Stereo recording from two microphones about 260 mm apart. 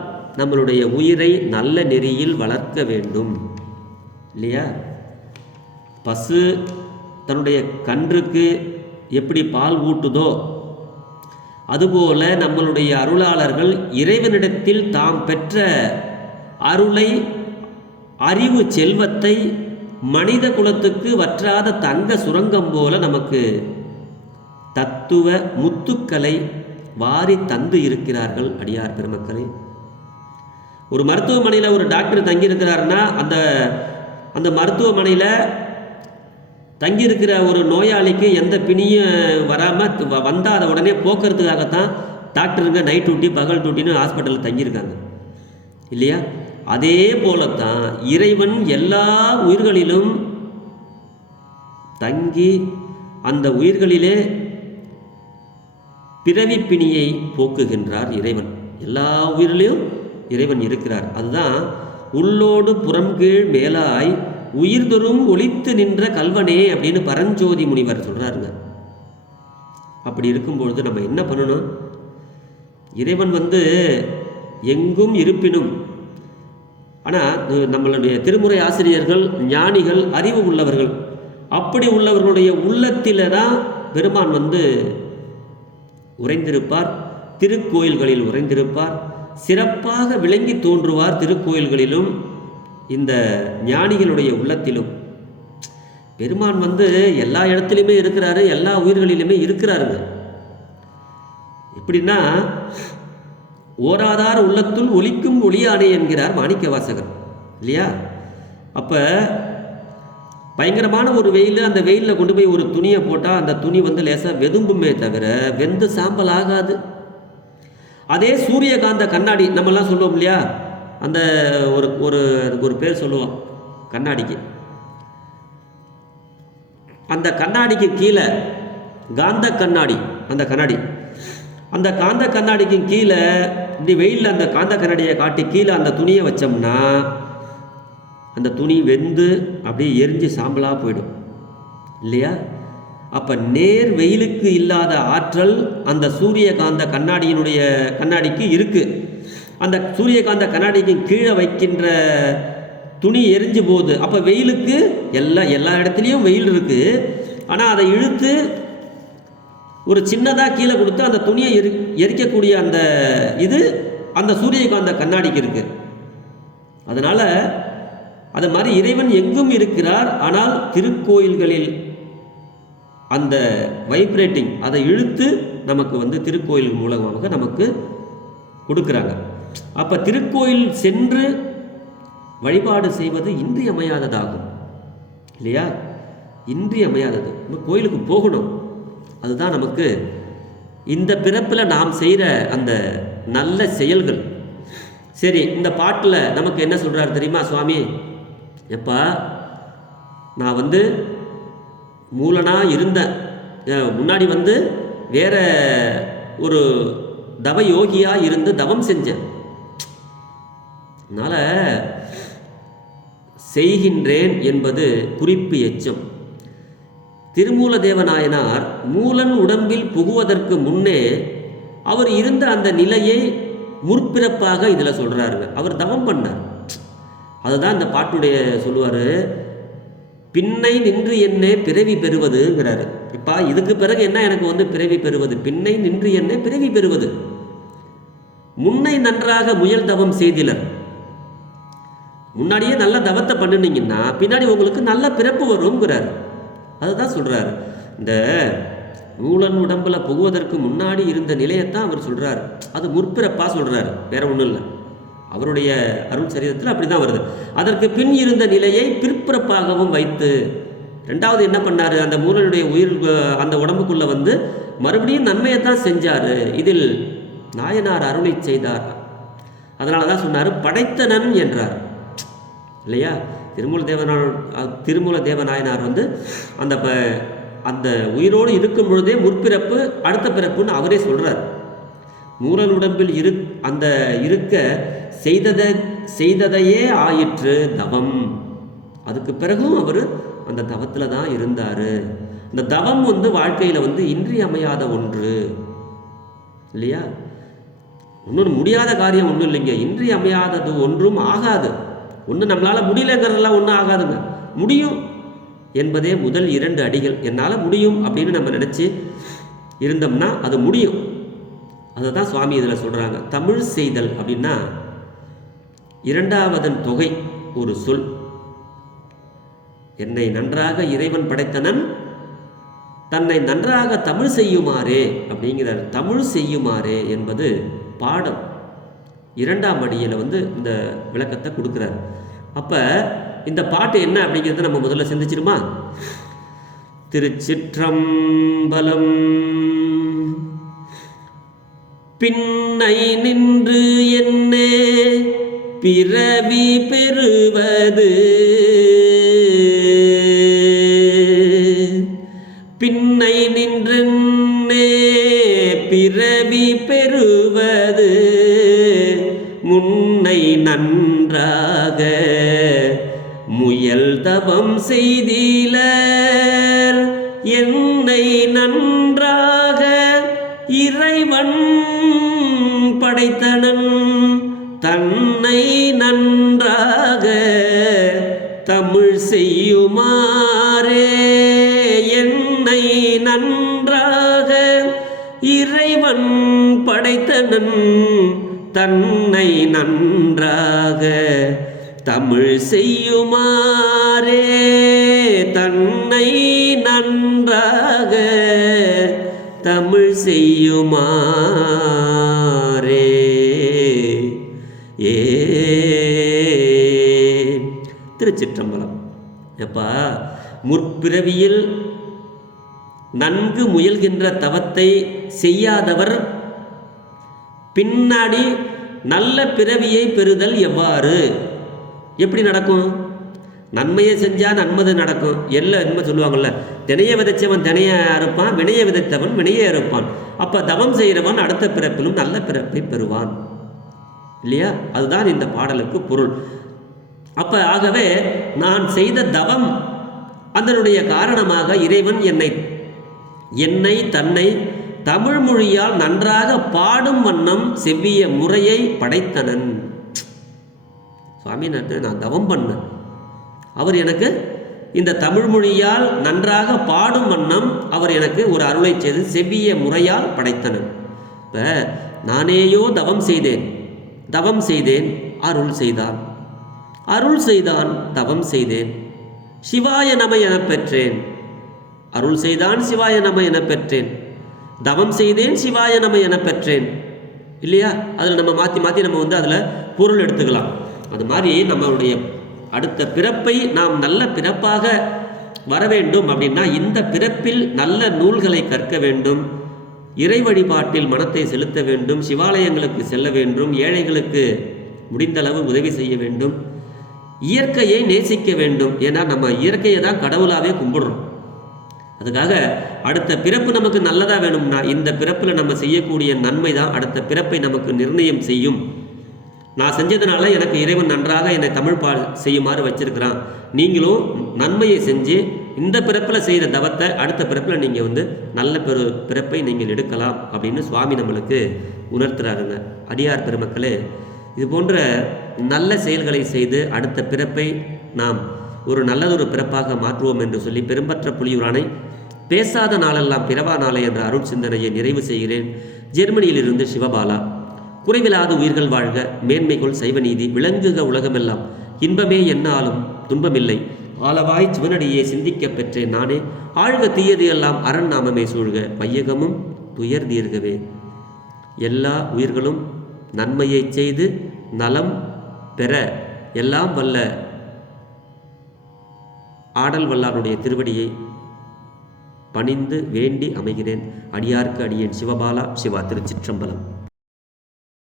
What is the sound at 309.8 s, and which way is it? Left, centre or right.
A man's voice, left.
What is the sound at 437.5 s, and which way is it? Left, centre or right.
A man's voice, left.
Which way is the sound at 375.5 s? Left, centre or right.
Left.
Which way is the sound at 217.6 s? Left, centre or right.
Left.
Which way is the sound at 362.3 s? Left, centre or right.
Left.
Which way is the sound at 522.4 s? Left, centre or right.
Left.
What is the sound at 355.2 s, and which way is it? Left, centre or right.
Mantra, left.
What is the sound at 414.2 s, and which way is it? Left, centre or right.
A man's voice, left.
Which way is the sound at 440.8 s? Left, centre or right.
Left.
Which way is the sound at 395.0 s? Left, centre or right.
Left.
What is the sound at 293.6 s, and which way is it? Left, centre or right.
A man's voice, left.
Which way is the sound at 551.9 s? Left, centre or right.
Left.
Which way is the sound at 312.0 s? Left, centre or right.
Left.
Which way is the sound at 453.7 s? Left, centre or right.
Left.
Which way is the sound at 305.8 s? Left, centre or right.
Left.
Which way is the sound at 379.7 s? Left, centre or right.
Left.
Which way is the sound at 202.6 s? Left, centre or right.
Left.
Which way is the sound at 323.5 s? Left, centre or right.
Left.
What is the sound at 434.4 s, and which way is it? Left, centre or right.
A man's voice, left.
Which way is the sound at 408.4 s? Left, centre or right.
Left.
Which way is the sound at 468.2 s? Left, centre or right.
Left.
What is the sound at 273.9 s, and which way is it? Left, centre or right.
A man's voice, left.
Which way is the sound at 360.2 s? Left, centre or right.
Left.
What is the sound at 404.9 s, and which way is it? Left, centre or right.
Mantra, left.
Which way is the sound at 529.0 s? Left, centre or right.
Left.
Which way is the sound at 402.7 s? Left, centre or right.
Left.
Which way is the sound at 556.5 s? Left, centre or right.
Left.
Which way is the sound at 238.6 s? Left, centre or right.
Left.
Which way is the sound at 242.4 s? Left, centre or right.
Left.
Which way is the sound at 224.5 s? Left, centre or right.
Left.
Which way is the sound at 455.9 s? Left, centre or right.
Left.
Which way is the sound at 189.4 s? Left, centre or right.
Left.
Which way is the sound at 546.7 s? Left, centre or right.
Left.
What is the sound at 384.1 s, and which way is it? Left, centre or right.
Chant, left.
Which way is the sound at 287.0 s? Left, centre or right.
Left.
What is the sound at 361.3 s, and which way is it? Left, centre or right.
Music, left.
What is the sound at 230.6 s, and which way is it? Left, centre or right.
Speech, left.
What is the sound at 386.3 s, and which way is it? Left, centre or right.
Mantra, left.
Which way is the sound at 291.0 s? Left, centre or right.
Left.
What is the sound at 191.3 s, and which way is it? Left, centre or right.
A man's voice, left.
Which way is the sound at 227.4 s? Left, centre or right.
Left.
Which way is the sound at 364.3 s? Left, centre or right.
Left.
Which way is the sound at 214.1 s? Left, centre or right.
Left.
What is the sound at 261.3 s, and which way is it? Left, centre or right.
A man's voice, left.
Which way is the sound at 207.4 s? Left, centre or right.
Left.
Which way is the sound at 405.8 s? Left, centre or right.
Left.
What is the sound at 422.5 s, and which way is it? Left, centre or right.
A man's voice, left.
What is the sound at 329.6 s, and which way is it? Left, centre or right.
A man's voice, left.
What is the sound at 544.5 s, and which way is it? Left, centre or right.
A man's voice, left.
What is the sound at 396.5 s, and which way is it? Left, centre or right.
Mantra, left.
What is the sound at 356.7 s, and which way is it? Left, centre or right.
Mantra, left.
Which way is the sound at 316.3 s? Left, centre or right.
Left.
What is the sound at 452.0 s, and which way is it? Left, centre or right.
Speech, left.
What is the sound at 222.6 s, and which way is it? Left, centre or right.
Speech, left.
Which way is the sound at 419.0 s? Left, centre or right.
Left.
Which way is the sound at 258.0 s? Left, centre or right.
Left.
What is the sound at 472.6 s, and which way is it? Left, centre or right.
Speech, left.